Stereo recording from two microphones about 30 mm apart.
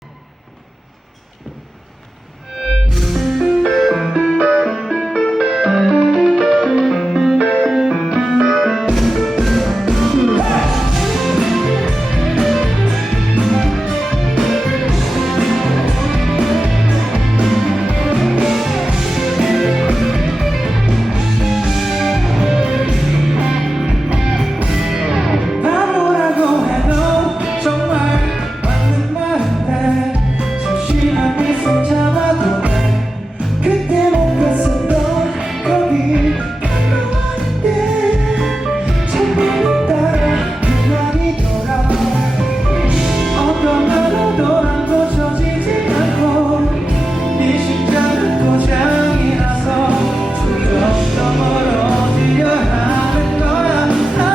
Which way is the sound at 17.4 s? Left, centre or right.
Centre.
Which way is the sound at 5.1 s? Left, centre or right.
Centre.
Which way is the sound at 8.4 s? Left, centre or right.
Right.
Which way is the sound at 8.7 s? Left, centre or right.
Centre.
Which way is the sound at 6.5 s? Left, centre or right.
Left.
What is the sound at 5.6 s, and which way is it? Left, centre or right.
Music, centre.